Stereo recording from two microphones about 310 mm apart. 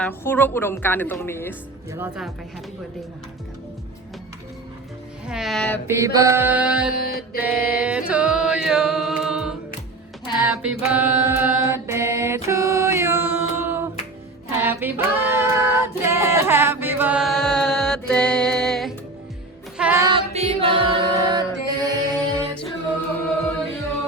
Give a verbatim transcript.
คู่ร่วมอุดมการณ์อยู่ตรงนี้เดี๋ยวเราจะไปแฮปปี้เบิร์ธเดย์มากัน Happy birthday to you Happy birthday to you Happy birthday Happy birthday Happy birthday to you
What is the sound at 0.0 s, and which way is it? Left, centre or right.
A woman's voice, centre.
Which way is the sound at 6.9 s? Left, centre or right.
Left.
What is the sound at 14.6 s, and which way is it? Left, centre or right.
Female singing, centre.